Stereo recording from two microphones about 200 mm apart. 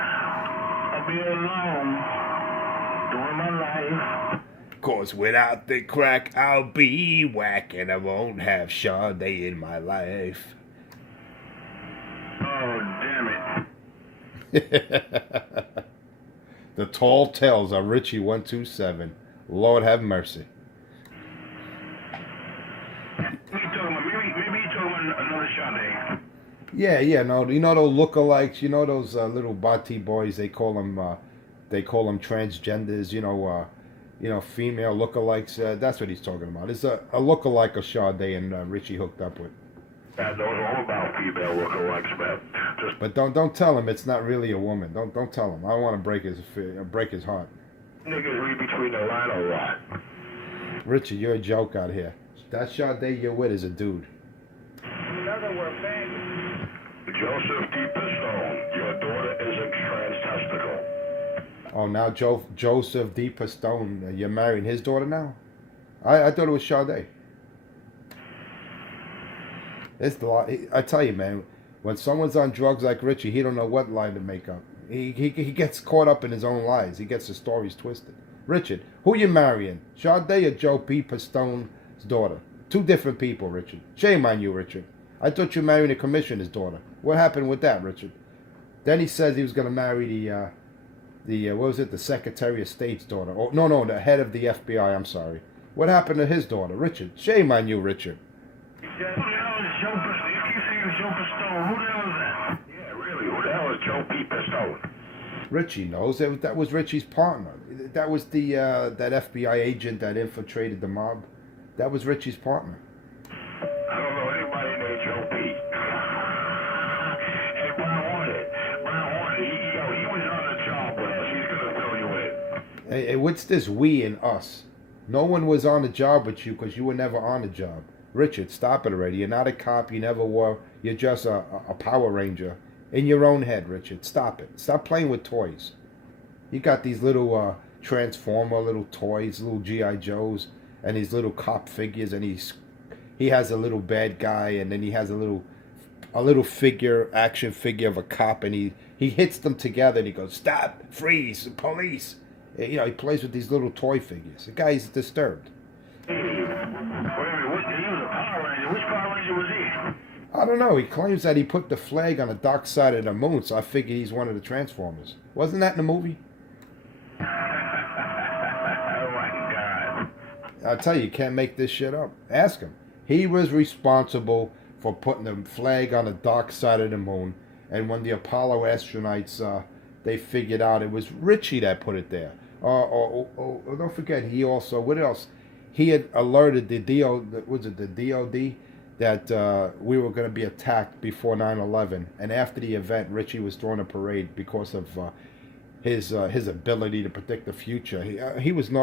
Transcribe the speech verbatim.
I'll be alone, doing my life. Cause without the crack, I'll be whack, and I won't have Shonda in my life. Oh, damn it. The Tall Tales of Richie one two seven. Lord have mercy. Maybe, maybe you're talking about another Shonda. Yeah, yeah, no, you know those lookalikes, you know those uh, little Bati boys, they call them, uh, they call them transgenders, you know, uh, you know, female lookalikes. Uh, that's what he's talking about. It's a, a lookalike of Sade and uh, Richie hooked up with. I know all about female lookalikes, man. Just but don't don't tell him it's not really a woman. Don't don't tell him. I don't want to break his break his heart. Niggas read between the line a lot. Richie, you're a joke out here. That Sade you're with is a dude. Another word, man. Joseph D. Pistone, your daughter isn't trans-testicle. Oh, now jo- Joseph D. Pistone, you're marrying his daughter now? I, I thought it was Sade. It's the lot. I tell you, man, when someone's on drugs like Richie, he don't know what line to make up. He he he gets caught up in his own lies. He gets the stories twisted. Richard, who you marrying? Sade or Joe P. Pistone's daughter? Two different people, Richard. Shame on you, Richard. I thought you were marrying the commissioner's daughter. What happened with that, Richard? Then he says he was going to marry the, uh, the uh, what was it, the Secretary of State's daughter. Oh, no, no, the head of the F B I, I'm sorry. What happened to his daughter, Richard? Shame on you, Richard. Who the hell is Joe Pistone? You keep saying Joe Pistone. Who the hell is that? Yeah, really, who the hell is Joe P. Pistone? Richie knows. That, that was Richie's partner. That was the uh, that F B I agent that infiltrated the mob. That was Richie's partner. I don't know anybody named Joe P. Hey, Brian Hornet. Brian Hornet, he, yo, he was on the job with us. He's going to fill you in. Hey, hey, what's this we and us? No one was on the job with you because you were never on the job. Richard, stop it already. You're not a cop. You never were. You're just a, a Power Ranger. In your own head, Richard. Stop it. Stop playing with toys. You got these little uh, Transformer, little toys, little G I Joes, and these little cop figures, and he's he has a little bad guy, and then he has a little a little figure, action figure of a cop, and he, he hits them together, and he goes, stop, freeze, police. You know, he plays with these little toy figures. The guy's disturbed. Wait a minute, what, he was a Power Ranger. Which Power Ranger was he? I don't know. He claims that he put the flag on the dark side of the moon, so I figure he's one of the Transformers. Wasn't that in the movie? Oh, my God. I tell you, you can't make this shit up. Ask him. He was responsible for putting the flag on the dark side of the moon, and when the Apollo astronauts, uh, they figured out it was Richie that put it there. Uh, or, or, or don't forget, he also, what else? He had alerted the D O, was it the D O D? That uh, we were going to be attacked before nine eleven, and after the event, Richie was throwing a parade because of uh, his uh, his ability to predict the future. He uh, he was not.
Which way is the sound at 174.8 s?
55° left (ahead or behind).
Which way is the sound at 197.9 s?
50° left (ahead or behind).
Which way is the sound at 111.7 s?
55° left (ahead or behind).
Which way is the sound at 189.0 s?
50° left (ahead or behind).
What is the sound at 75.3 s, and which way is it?
Speech, 55° left (ahead or behind).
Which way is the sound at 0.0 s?
15° left (ahead or behind).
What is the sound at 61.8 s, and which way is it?
Speech, 50° left (ahead or behind).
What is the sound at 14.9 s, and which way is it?
Snicker, 80° left.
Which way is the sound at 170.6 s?
45° left (ahead or behind).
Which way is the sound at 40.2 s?
15° left (ahead or behind).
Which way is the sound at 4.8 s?
60° left (ahead or behind).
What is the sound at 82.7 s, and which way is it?
Speech, 60° left (ahead or behind).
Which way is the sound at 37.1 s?
90° left.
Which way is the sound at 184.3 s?
75° left (ahead or behind).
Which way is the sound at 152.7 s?
55° left (ahead or behind).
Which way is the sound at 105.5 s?
60° left (ahead or behind).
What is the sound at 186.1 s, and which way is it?
Speech, 75° left (ahead or behind).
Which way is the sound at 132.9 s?
60° left (ahead or behind).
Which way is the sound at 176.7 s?
60° left (ahead or behind).